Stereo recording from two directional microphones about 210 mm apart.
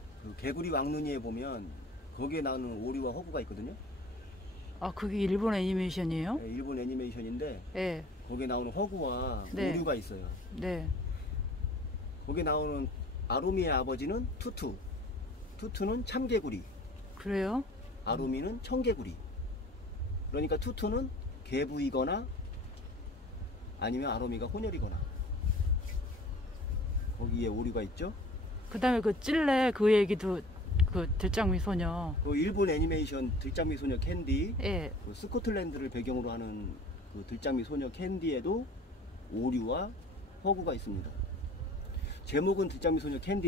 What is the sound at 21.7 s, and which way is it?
Speech, 50° left (ahead or behind).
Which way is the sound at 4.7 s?
Centre (ahead or behind).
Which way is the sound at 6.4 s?
50° left (ahead or behind).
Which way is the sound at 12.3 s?
50° left (ahead or behind).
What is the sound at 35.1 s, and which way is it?
Speech, 50° left (ahead or behind).